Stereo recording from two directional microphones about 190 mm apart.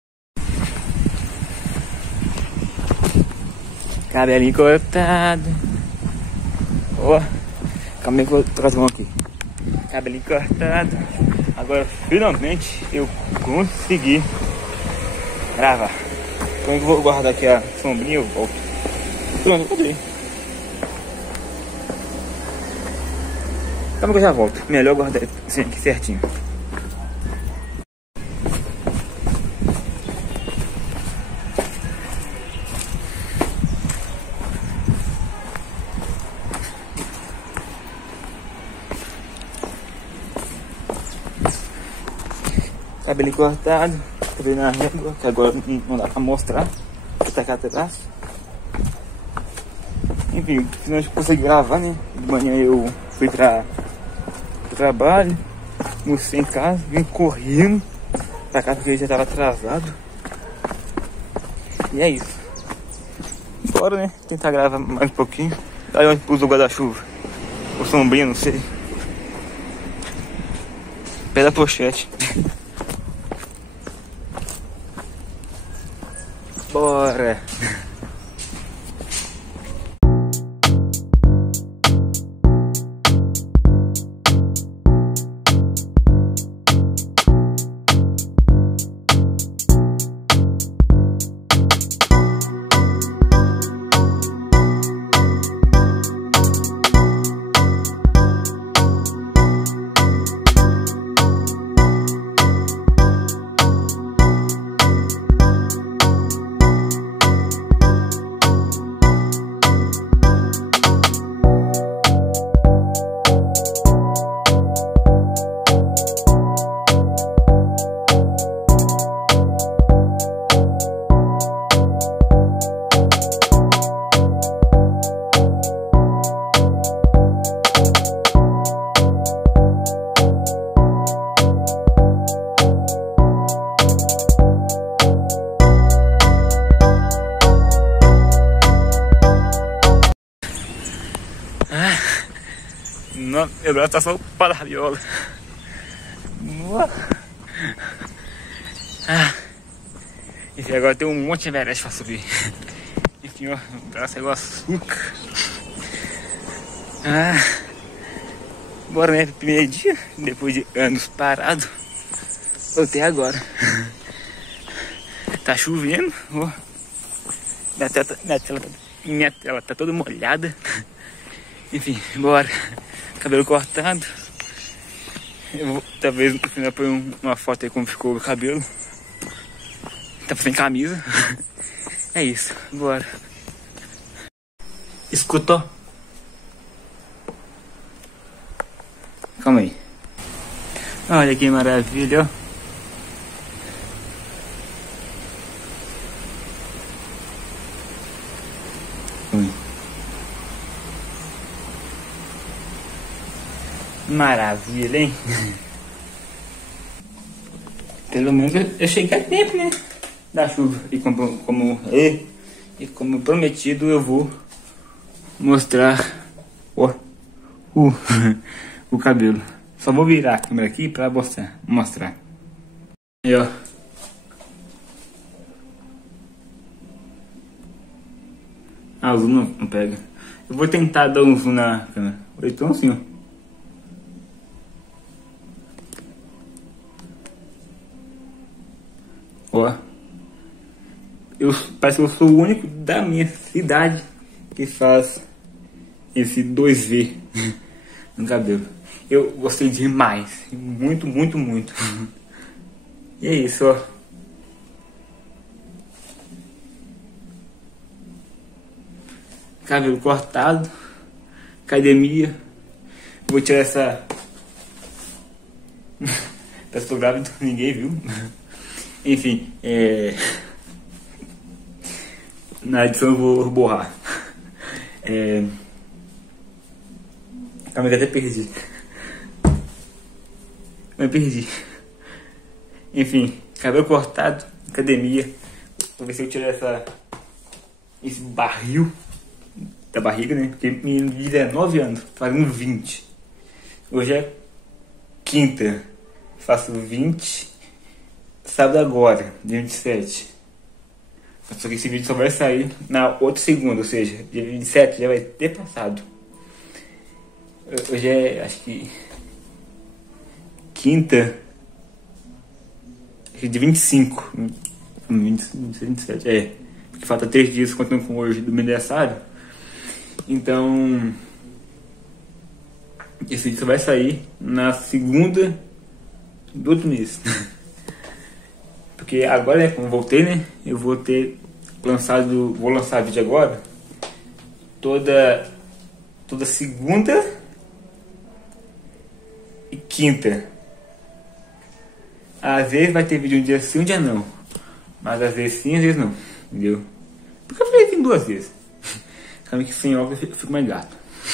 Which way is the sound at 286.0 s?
5° left (ahead or behind).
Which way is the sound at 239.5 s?
30° left (ahead or behind).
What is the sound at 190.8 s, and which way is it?
Speech, centre (ahead or behind).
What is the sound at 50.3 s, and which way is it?
Speech, 15° right (ahead or behind).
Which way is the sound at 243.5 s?
10° left (ahead or behind).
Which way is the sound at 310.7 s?
5° right (ahead or behind).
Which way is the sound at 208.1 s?
5° right (ahead or behind).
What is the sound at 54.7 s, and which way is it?
Speech, 15° right (ahead or behind).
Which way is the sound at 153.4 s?
20° right (ahead or behind).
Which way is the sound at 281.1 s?
5° right (ahead or behind).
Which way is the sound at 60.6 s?
15° right (ahead or behind).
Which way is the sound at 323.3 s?
5° right (ahead or behind).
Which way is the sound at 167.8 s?
Centre (ahead or behind).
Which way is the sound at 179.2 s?
15° right (ahead or behind).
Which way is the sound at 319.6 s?
10° right (ahead or behind).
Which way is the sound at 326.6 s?
5° right (ahead or behind).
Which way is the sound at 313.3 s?
Centre (ahead or behind).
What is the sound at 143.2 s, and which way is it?
Speech, centre (ahead or behind).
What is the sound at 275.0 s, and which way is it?
Speech, 10° right (ahead or behind).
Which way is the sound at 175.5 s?
10° right (ahead or behind).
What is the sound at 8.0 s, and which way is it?
Speech, 15° left (ahead or behind).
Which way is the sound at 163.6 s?
15° right (ahead or behind).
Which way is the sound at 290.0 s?
Centre (ahead or behind).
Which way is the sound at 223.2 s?
Centre (ahead or behind).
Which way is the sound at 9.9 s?
10° right (ahead or behind).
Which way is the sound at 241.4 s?
10° left (ahead or behind).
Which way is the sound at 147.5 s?
5° right (ahead or behind).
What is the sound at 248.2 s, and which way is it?
Speech, 10° right (ahead or behind).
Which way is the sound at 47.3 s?
15° right (ahead or behind).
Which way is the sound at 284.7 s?
10° right (ahead or behind).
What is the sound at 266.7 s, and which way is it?
Speech, centre (ahead or behind).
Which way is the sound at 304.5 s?
Centre (ahead or behind).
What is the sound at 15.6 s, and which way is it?
Speech, 10° right (ahead or behind).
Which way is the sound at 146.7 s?
15° right (ahead or behind).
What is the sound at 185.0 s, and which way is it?
Speech, centre (ahead or behind).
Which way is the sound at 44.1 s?
20° right (ahead or behind).